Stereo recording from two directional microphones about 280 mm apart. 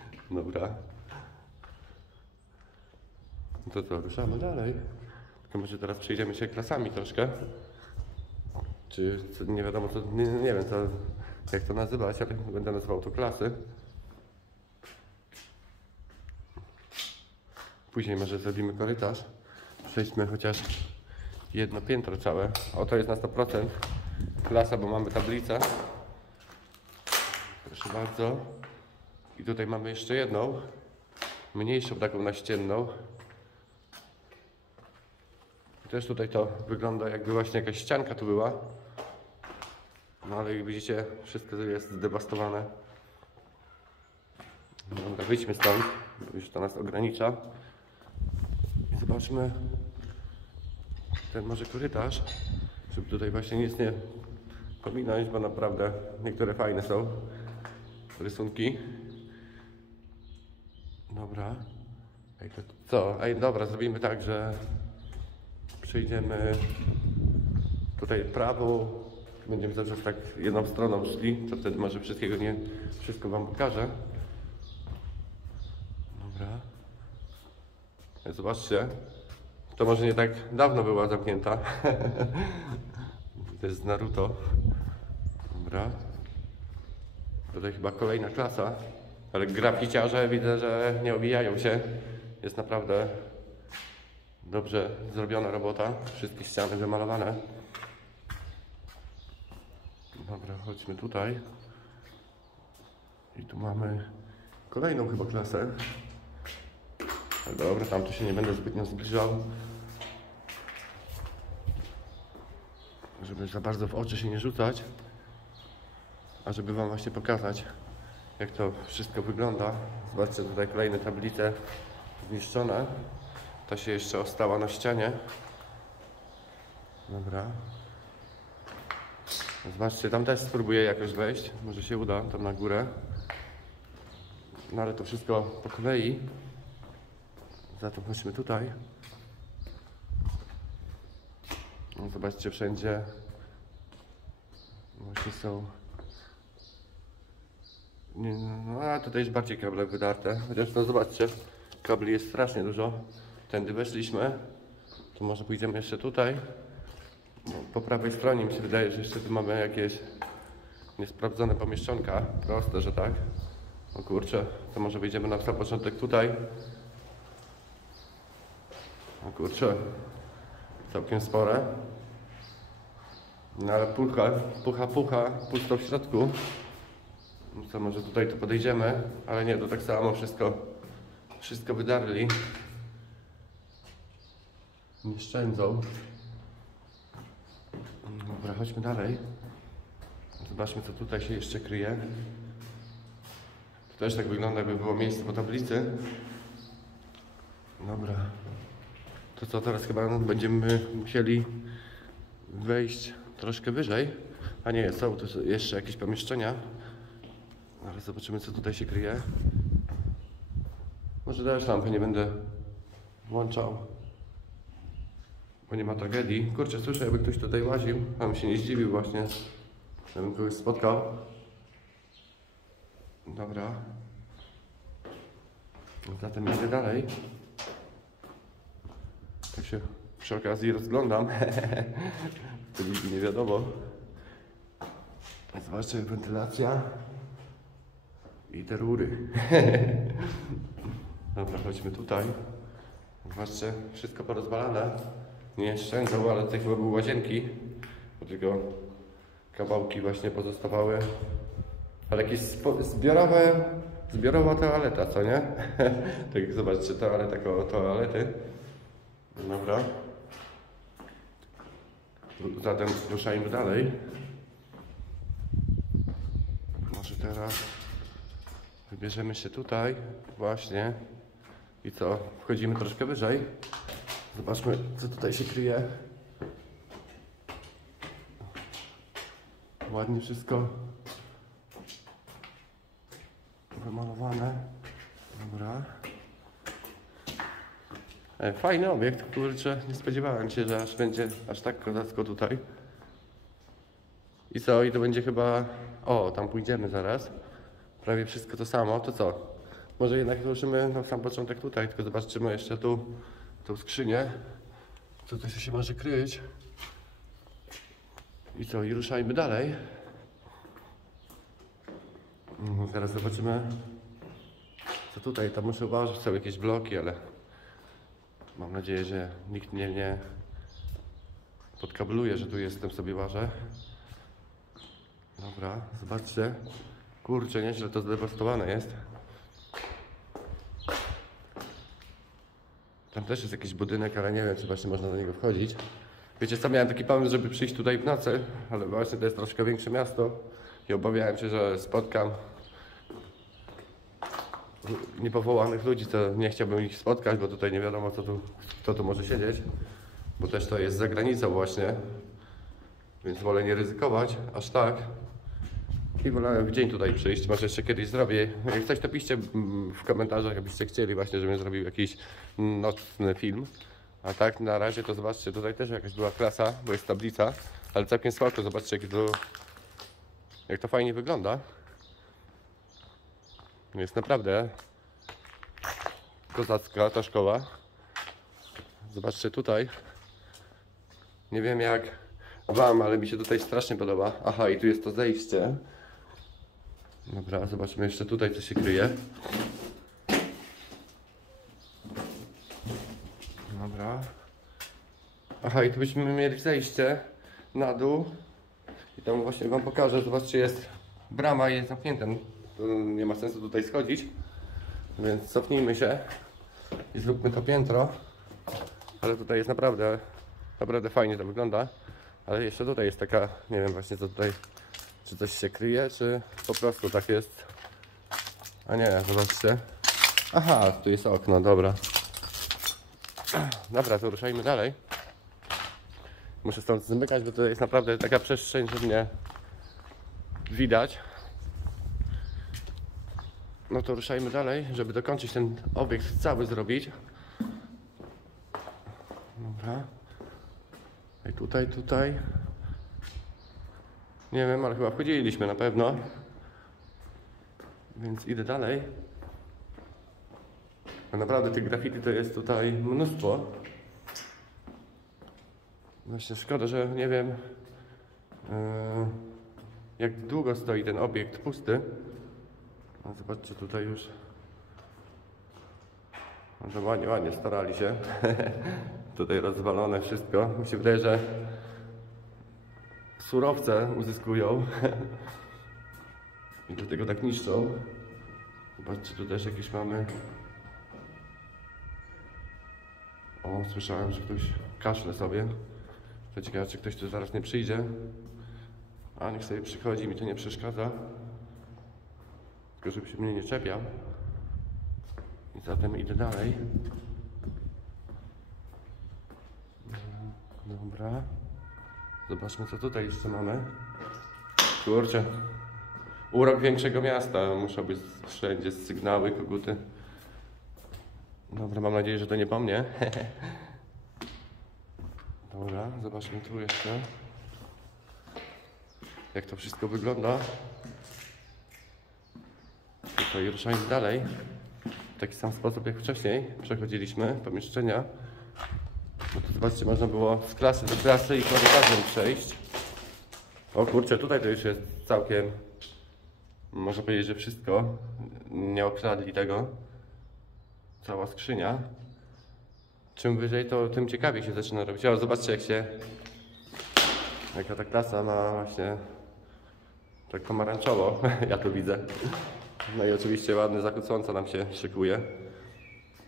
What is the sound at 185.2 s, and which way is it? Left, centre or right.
Speech, centre.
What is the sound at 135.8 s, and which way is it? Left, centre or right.
A man's voice, centre.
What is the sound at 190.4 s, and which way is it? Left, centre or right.
A man's voice, centre.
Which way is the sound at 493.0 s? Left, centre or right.
Centre.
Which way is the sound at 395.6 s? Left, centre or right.
Centre.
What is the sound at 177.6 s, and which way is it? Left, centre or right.
A man's voice, centre.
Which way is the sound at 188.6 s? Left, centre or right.
Centre.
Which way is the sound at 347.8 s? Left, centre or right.
Centre.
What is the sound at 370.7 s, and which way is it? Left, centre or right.
Speech, centre.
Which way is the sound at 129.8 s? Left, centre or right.
Centre.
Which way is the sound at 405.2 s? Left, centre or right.
Centre.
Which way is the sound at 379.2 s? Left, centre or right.
Centre.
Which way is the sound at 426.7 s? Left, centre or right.
Centre.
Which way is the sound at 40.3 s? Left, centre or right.
Centre.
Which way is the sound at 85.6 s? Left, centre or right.
Centre.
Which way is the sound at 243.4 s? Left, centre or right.
Centre.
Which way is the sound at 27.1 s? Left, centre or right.
Centre.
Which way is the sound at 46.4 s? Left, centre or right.
Centre.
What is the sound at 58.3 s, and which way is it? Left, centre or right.
A man's voice, centre.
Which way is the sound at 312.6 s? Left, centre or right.
Centre.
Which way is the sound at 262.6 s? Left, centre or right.
Centre.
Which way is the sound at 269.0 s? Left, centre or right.
Centre.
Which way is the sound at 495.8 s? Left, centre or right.
Centre.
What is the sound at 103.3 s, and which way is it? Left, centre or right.
Speech, centre.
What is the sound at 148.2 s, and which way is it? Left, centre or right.
A man's voice, centre.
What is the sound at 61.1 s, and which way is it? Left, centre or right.
A man's voice, centre.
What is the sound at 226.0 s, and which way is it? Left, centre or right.
A man's voice, centre.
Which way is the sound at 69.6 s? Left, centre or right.
Centre.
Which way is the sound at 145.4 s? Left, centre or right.
Centre.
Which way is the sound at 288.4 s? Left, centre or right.
Centre.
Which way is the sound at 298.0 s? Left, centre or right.
Centre.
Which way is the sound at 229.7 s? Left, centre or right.
Centre.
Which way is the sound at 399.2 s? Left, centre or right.
Centre.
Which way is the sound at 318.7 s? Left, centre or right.
Centre.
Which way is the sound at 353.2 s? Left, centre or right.
Centre.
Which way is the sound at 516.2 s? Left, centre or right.
Centre.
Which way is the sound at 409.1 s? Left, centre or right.
Centre.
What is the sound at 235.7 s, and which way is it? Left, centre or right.
A man's voice, centre.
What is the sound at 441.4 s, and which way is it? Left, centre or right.
Speech, centre.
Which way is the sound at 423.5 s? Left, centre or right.
Centre.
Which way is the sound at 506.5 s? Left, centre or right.
Centre.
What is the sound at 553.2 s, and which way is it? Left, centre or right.
A man's voice, centre.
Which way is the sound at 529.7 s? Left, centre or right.
Centre.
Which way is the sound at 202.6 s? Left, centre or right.
Centre.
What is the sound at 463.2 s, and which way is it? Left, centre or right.
Speech, centre.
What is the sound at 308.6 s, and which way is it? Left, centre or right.
Speech, centre.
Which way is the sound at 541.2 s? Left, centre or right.
Centre.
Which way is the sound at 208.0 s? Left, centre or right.
Centre.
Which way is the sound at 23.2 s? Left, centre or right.
Centre.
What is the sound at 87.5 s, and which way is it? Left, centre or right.
A man's voice, centre.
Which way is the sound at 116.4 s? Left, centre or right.
Centre.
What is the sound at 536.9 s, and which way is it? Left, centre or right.
A man's voice, centre.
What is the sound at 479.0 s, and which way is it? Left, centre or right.
Speech, centre.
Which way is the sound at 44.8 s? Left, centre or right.
Centre.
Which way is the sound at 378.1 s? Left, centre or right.
Centre.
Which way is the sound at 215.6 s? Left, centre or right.
Centre.